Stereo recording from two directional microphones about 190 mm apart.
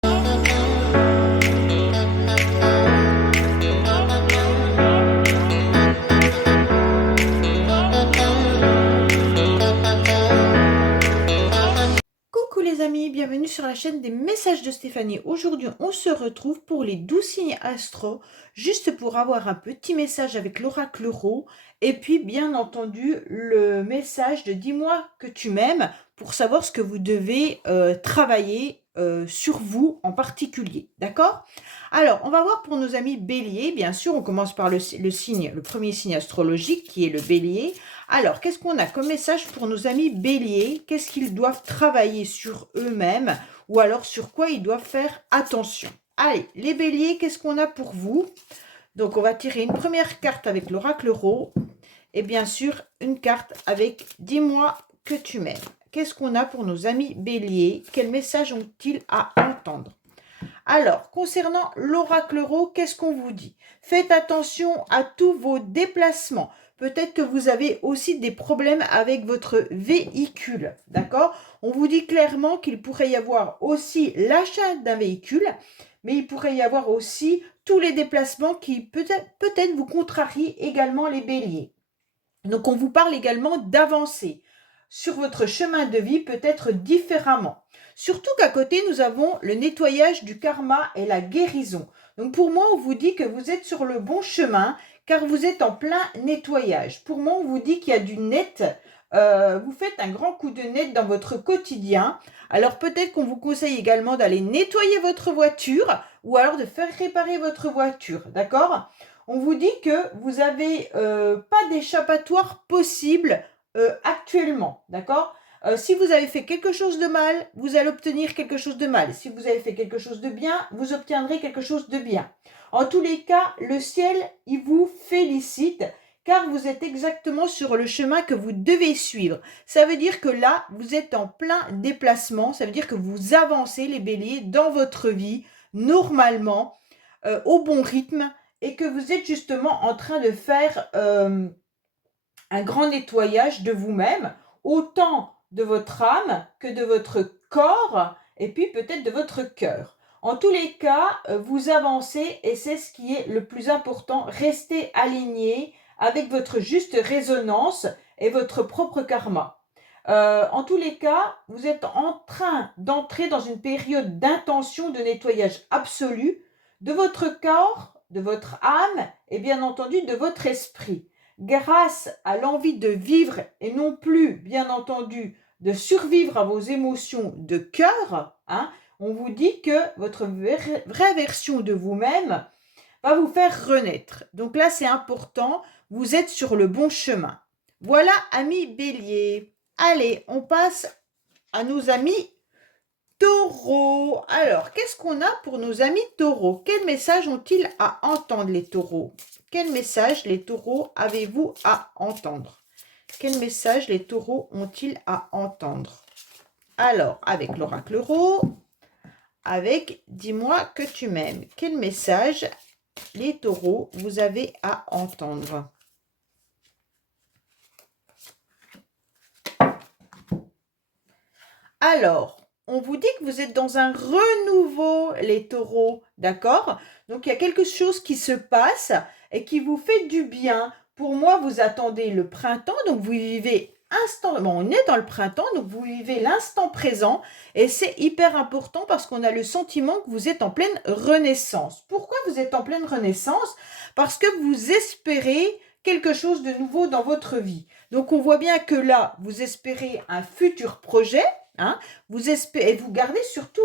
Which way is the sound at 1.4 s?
Centre (ahead or behind).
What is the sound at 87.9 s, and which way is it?
Speech, 50° right (ahead or behind).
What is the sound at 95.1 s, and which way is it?
Speech, 45° right (ahead or behind).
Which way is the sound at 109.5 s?
50° right (ahead or behind).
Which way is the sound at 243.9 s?
45° right (ahead or behind).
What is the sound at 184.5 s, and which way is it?
A woman's voice, 45° right (ahead or behind).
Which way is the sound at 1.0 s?
15° left (ahead or behind).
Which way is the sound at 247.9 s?
50° right (ahead or behind).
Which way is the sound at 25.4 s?
40° right (ahead or behind).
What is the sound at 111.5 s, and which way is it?
Speech, 45° right (ahead or behind).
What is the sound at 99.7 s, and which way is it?
Speech, 50° right (ahead or behind).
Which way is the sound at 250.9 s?
50° right (ahead or behind).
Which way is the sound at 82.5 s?
50° right (ahead or behind).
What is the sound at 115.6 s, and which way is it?
Speech, 45° right (ahead or behind).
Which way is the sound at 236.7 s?
45° right (ahead or behind).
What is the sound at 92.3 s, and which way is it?
Speech, 50° right (ahead or behind).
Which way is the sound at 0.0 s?
Centre (ahead or behind).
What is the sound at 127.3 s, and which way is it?
Speech, 50° right (ahead or behind).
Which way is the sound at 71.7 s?
50° right (ahead or behind).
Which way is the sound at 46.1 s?
40° right (ahead or behind).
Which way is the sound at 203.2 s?
40° right (ahead or behind).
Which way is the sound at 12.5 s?
35° right (ahead or behind).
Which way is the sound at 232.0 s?
50° right (ahead or behind).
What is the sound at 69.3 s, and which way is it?
Speech, 50° right (ahead or behind).